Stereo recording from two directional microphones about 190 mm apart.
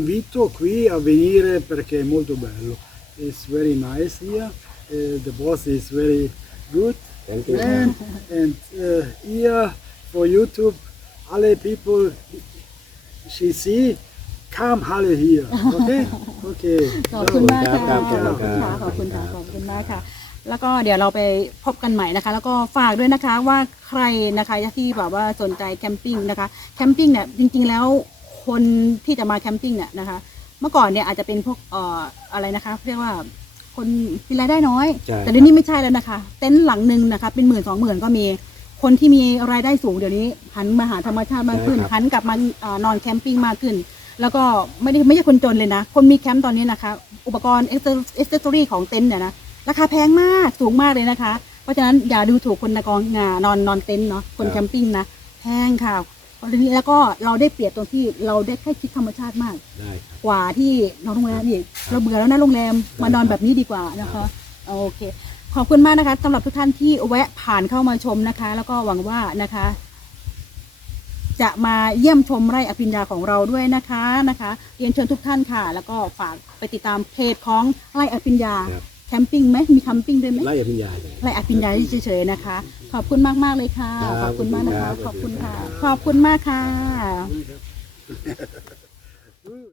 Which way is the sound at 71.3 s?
15° left (ahead or behind).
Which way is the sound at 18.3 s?
30° right (ahead or behind).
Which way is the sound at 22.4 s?
15° left (ahead or behind).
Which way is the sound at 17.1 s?
20° left (ahead or behind).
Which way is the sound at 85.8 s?
20° left (ahead or behind).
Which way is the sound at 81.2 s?
15° left (ahead or behind).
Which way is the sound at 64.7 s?
25° left (ahead or behind).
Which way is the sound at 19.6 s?
25° left (ahead or behind).